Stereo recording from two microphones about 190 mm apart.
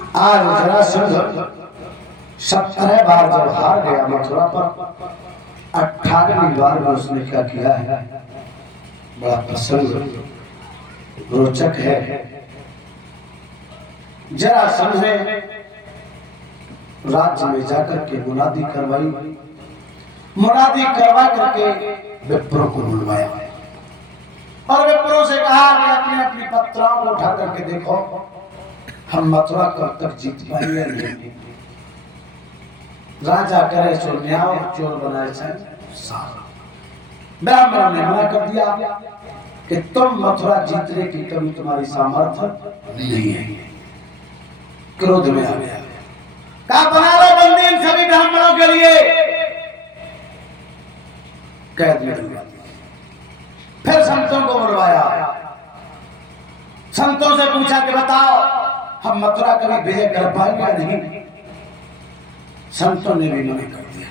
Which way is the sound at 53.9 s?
20° left (ahead or behind).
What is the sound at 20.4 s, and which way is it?
A man's voice, 20° left (ahead or behind).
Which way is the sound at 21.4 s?
20° left (ahead or behind).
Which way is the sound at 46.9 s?
20° left (ahead or behind).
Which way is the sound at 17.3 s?
20° left (ahead or behind).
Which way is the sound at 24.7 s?
20° left (ahead or behind).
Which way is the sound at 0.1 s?
20° left (ahead or behind).